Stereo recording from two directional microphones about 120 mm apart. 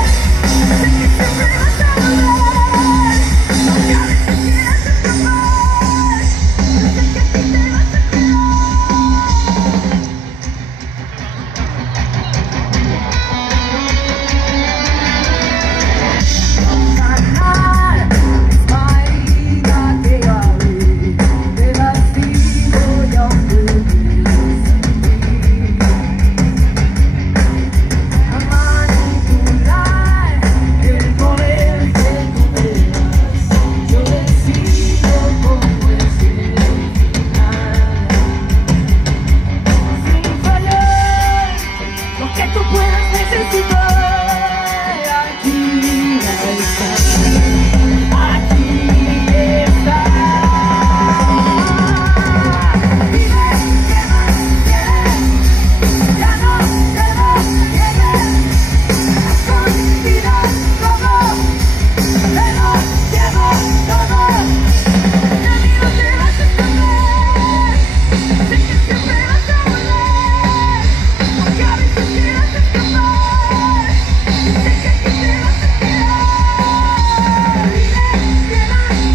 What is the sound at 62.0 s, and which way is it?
Music, 30° left (ahead or behind).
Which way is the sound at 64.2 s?
15° left (ahead or behind).